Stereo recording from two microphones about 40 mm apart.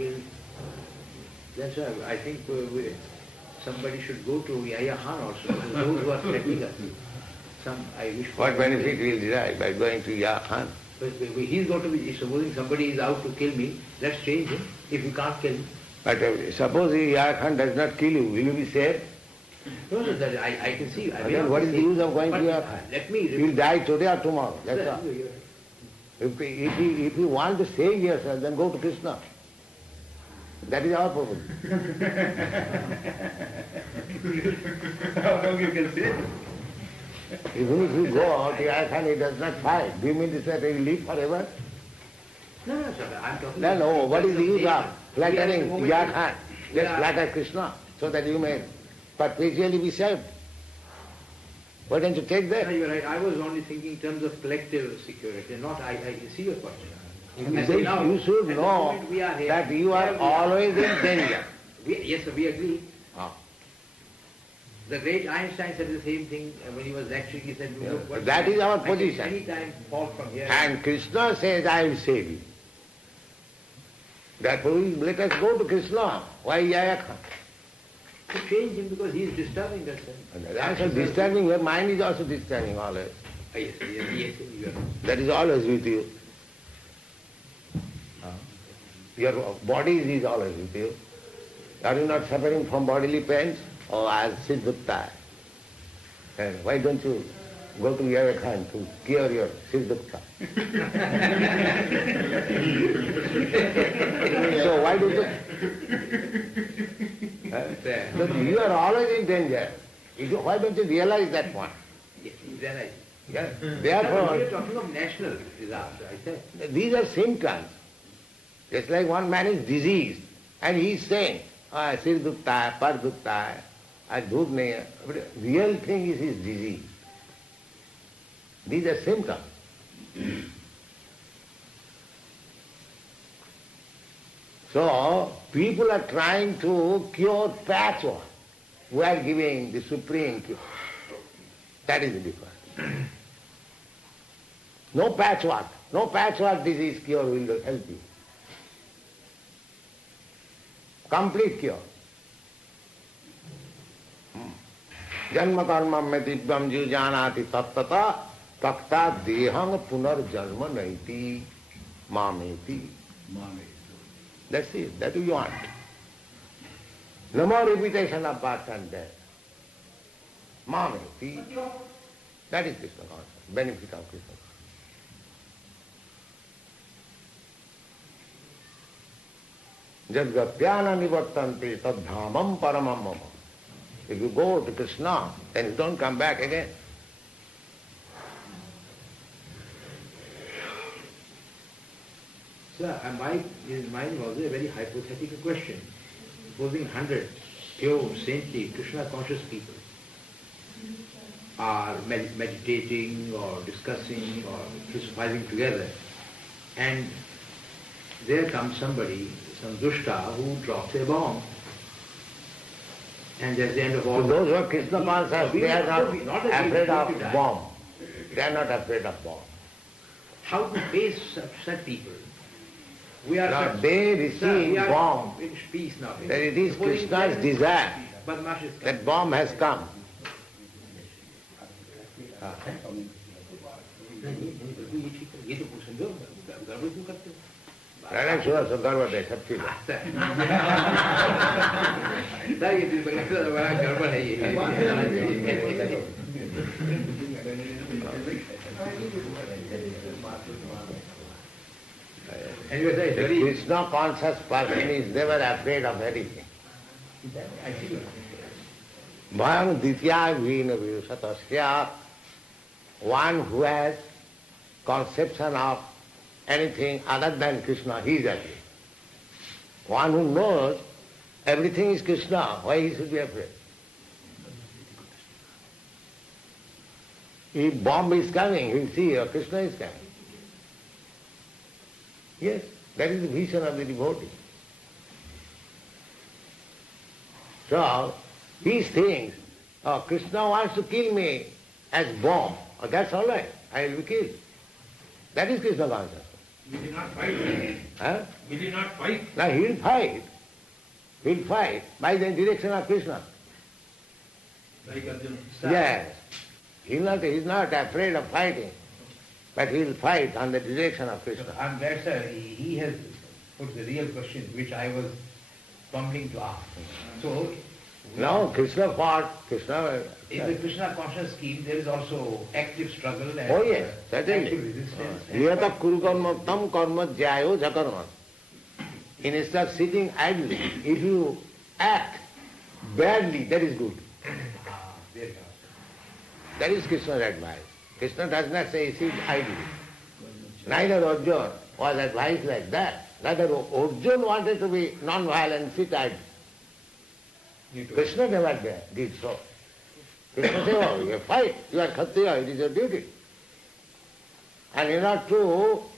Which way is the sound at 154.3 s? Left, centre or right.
Centre.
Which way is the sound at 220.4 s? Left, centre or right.
Right.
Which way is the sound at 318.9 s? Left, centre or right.
Right.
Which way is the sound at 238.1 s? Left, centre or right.
Right.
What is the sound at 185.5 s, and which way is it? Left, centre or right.
A man's voice, right.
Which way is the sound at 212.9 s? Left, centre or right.
Right.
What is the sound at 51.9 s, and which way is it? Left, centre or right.
Speech, right.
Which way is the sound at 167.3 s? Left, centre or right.
Right.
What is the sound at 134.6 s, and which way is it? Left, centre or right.
A man's voice, right.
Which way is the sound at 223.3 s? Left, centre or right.
Right.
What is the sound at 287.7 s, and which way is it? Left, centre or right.
A man's voice, right.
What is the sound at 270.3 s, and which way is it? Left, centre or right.
A man's voice, right.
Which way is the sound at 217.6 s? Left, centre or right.
Centre.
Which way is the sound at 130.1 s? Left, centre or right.
Right.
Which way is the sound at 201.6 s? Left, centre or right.
Right.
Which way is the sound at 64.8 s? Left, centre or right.
Right.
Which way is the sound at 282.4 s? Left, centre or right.
Centre.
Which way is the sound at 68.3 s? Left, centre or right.
Right.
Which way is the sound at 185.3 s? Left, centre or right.
Centre.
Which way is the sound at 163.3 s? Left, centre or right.
Centre.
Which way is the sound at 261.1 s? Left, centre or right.
Centre.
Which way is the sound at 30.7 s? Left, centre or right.
Right.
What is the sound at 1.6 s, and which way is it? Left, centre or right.
A man's voice, centre.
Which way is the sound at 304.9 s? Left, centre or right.
Centre.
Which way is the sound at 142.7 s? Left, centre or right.
Right.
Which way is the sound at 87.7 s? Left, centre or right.
Centre.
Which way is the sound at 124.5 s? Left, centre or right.
Right.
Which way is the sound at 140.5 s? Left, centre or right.
Centre.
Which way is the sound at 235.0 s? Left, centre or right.
Right.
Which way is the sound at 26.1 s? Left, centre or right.
Centre.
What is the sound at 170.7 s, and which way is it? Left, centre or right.
A man's voice, right.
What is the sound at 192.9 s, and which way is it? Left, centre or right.
A man's voice, centre.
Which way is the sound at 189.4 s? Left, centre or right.
Centre.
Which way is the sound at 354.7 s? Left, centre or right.
Right.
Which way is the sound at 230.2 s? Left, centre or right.
Right.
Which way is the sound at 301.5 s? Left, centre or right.
Right.